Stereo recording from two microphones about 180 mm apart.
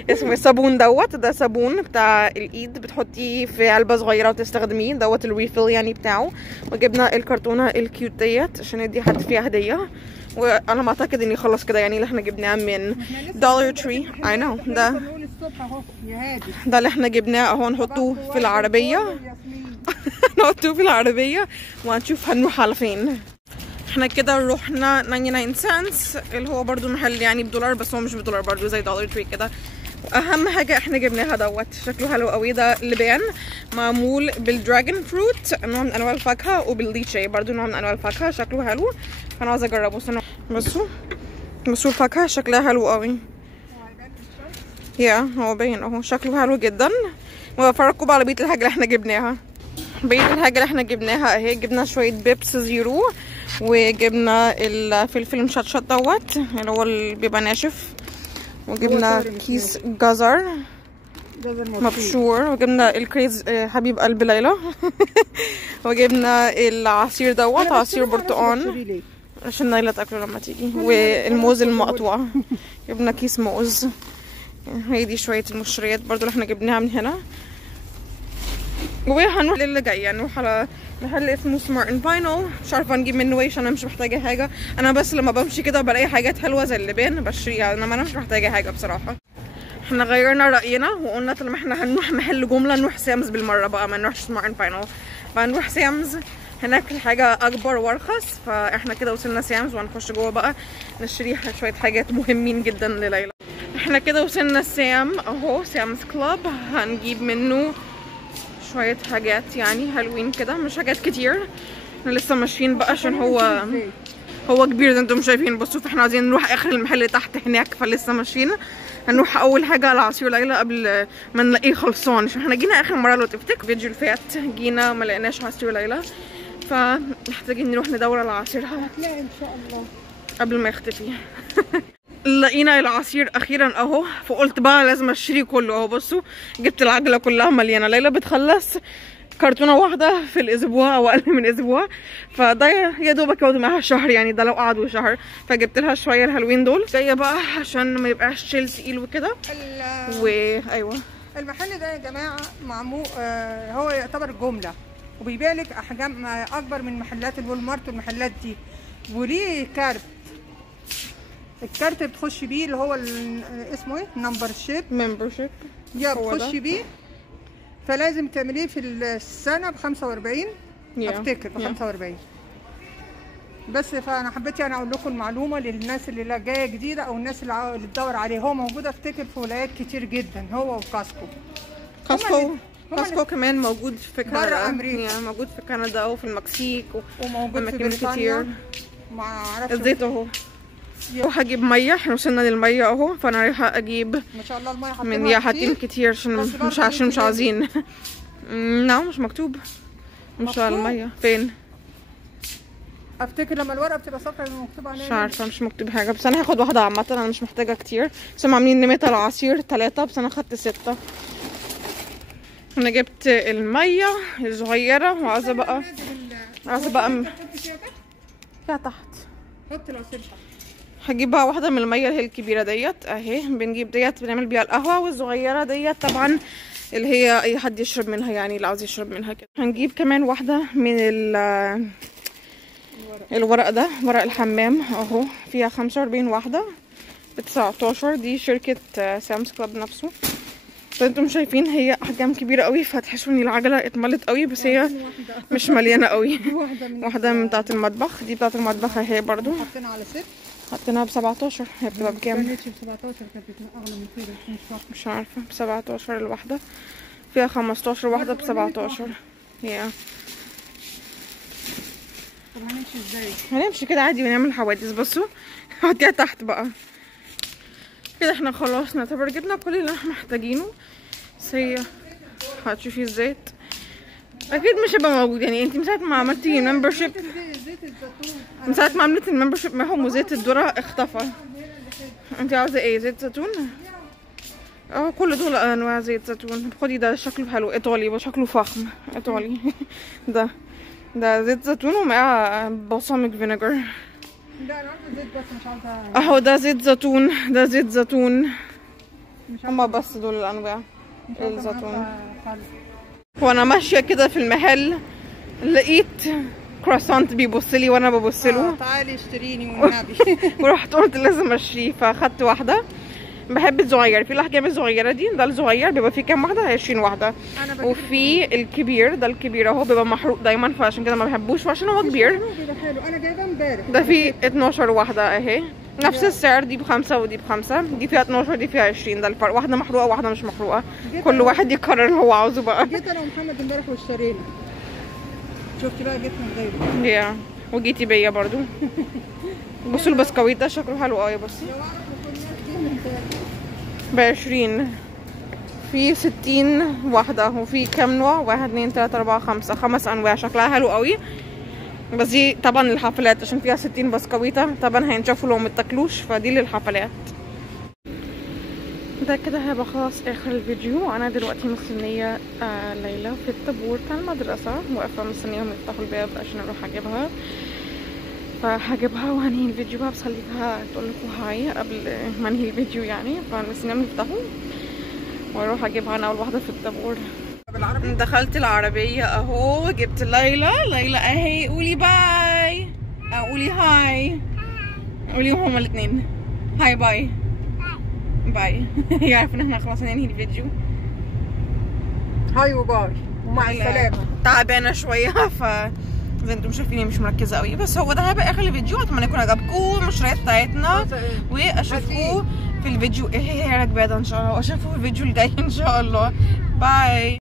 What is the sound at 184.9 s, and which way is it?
Speech, 15° left (ahead or behind).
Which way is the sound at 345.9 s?
20° right (ahead or behind).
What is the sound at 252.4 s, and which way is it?
Speech, 65° right (ahead or behind).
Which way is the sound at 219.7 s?
35° right (ahead or behind).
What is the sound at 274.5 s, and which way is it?
Speech, 5° right (ahead or behind).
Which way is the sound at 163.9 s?
15° right (ahead or behind).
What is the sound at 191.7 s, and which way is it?
A woman's voice, 10° left (ahead or behind).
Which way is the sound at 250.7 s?
20° right (ahead or behind).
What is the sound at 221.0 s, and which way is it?
A woman's voice, centre (ahead or behind).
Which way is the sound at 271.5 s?
5° right (ahead or behind).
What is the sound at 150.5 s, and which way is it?
Speech, 20° left (ahead or behind).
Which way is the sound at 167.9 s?
20° right (ahead or behind).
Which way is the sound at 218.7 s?
5° right (ahead or behind).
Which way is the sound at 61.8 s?
15° right (ahead or behind).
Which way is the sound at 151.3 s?
5° right (ahead or behind).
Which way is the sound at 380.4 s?
35° right (ahead or behind).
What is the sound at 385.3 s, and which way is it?
Speech, 50° right (ahead or behind).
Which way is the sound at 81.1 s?
10° right (ahead or behind).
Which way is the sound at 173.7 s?
25° right (ahead or behind).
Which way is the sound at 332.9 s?
40° left (ahead or behind).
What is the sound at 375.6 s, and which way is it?
Speech, centre (ahead or behind).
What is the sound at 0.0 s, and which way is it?
Speech, 10° right (ahead or behind).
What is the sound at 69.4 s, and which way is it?
Speech, 10° right (ahead or behind).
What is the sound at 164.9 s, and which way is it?
Speech, 25° left (ahead or behind).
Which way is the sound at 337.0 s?
5° right (ahead or behind).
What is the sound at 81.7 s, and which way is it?
Speech, centre (ahead or behind).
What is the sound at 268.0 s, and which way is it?
Speech, 5° left (ahead or behind).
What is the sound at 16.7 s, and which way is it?
Speech, 5° right (ahead or behind).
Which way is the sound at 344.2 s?
10° right (ahead or behind).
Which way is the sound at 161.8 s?
10° right (ahead or behind).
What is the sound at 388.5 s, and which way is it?
Speech, 55° right (ahead or behind).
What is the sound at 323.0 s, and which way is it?
A woman's voice, 50° left (ahead or behind).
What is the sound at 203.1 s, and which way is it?
Speech, 25° right (ahead or behind).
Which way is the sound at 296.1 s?
5° right (ahead or behind).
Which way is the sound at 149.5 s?
45° right (ahead or behind).